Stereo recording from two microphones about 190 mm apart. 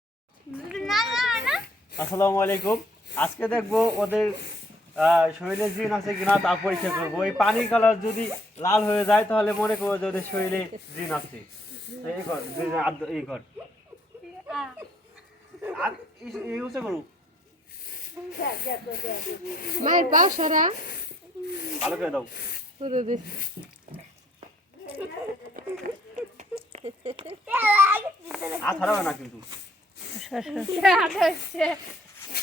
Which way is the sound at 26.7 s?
30° right (ahead or behind).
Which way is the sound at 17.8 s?
50° left (ahead or behind).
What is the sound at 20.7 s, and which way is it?
Speech, 55° left (ahead or behind).